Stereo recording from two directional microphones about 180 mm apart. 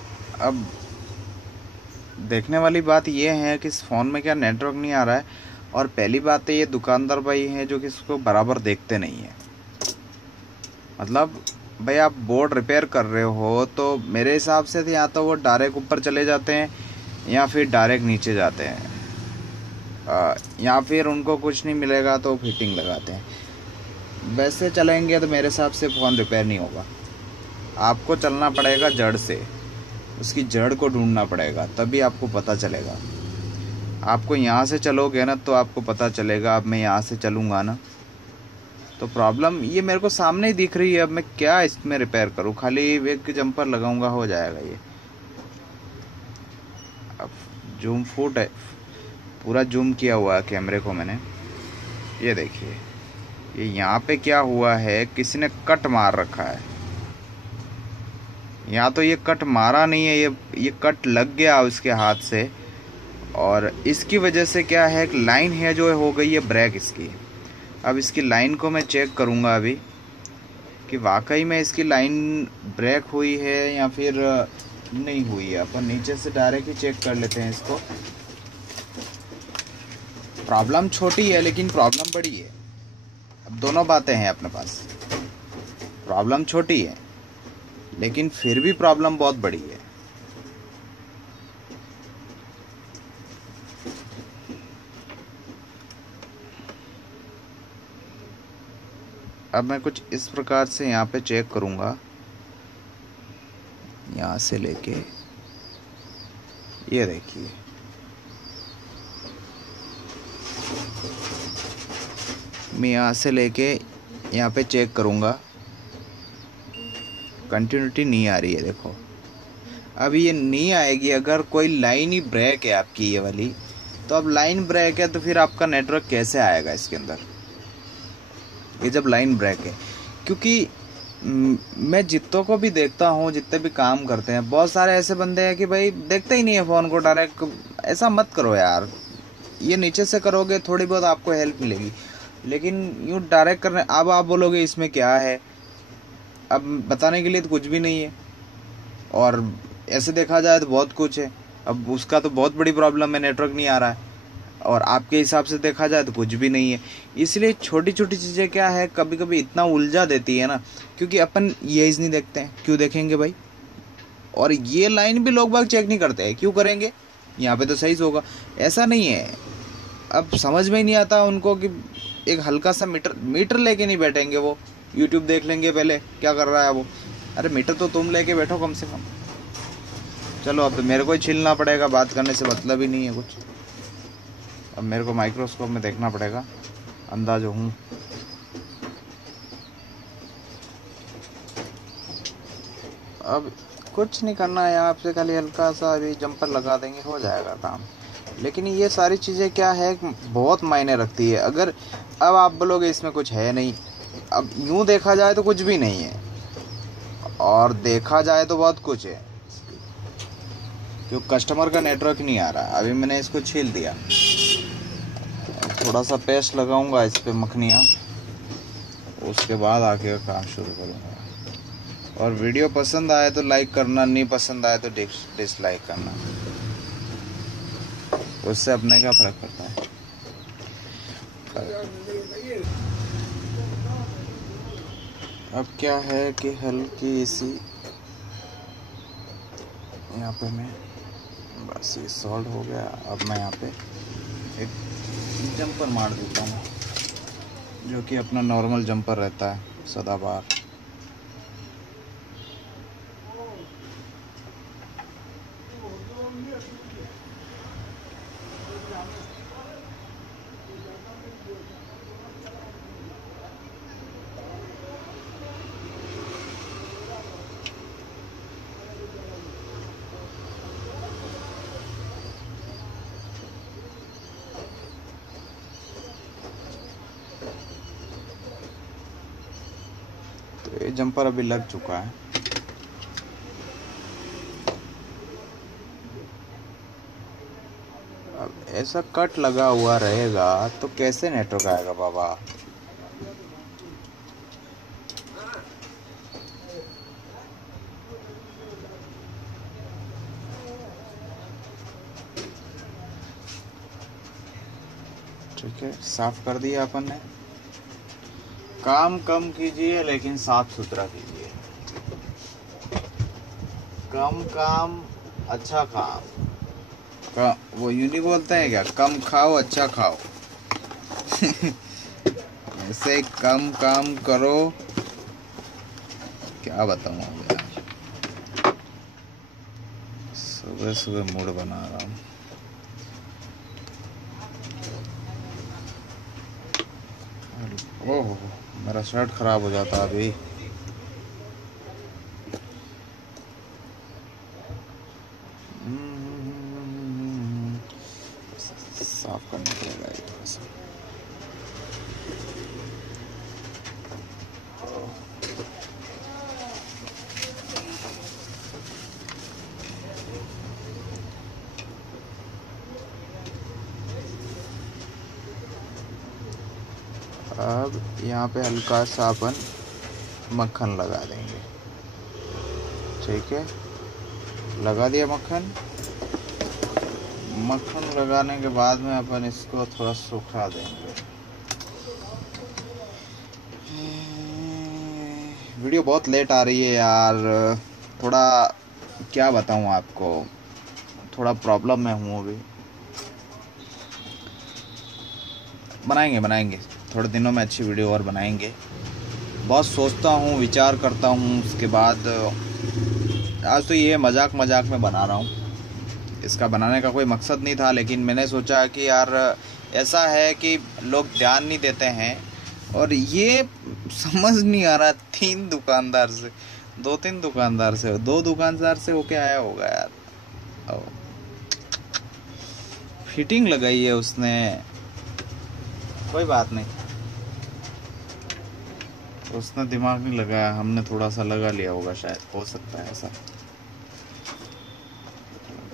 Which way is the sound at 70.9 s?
10° right (ahead or behind).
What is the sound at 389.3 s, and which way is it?
Speech, 40° right (ahead or behind).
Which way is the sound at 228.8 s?
35° right (ahead or behind).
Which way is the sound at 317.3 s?
35° right (ahead or behind).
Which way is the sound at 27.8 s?
15° right (ahead or behind).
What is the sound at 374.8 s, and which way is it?
Speech, 30° right (ahead or behind).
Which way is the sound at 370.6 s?
25° right (ahead or behind).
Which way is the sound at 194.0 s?
25° right (ahead or behind).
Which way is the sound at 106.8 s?
15° right (ahead or behind).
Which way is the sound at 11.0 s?
5° right (ahead or behind).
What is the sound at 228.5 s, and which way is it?
Speech, 15° right (ahead or behind).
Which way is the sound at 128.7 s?
15° right (ahead or behind).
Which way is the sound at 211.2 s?
30° right (ahead or behind).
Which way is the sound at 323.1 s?
45° right (ahead or behind).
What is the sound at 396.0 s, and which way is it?
Speech, 30° right (ahead or behind).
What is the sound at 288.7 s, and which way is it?
Speech, 20° right (ahead or behind).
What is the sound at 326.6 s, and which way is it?
Speech, 45° right (ahead or behind).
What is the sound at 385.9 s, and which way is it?
Speech, 25° right (ahead or behind).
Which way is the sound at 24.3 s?
35° right (ahead or behind).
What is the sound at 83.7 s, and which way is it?
Speech, 15° right (ahead or behind).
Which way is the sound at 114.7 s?
30° right (ahead or behind).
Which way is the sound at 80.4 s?
25° right (ahead or behind).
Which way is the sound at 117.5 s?
30° right (ahead or behind).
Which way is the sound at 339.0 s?
40° right (ahead or behind).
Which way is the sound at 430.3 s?
45° right (ahead or behind).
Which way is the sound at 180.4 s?
5° left (ahead or behind).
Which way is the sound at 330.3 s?
45° right (ahead or behind).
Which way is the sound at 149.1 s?
25° right (ahead or behind).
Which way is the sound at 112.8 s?
40° right (ahead or behind).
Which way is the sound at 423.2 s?
40° right (ahead or behind).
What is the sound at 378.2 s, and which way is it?
Speech, 45° right (ahead or behind).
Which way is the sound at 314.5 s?
20° right (ahead or behind).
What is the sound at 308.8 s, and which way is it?
Speech, 30° right (ahead or behind).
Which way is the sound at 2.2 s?
10° right (ahead or behind).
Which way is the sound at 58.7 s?
10° right (ahead or behind).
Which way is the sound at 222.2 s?
40° right (ahead or behind).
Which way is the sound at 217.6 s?
20° right (ahead or behind).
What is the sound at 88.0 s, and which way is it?
Speech, 30° right (ahead or behind).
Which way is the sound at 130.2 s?
25° right (ahead or behind).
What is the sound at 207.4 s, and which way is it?
Speech, 20° right (ahead or behind).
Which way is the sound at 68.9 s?
5° right (ahead or behind).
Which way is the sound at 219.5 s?
35° right (ahead or behind).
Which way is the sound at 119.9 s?
35° right (ahead or behind).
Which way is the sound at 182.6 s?
30° right (ahead or behind).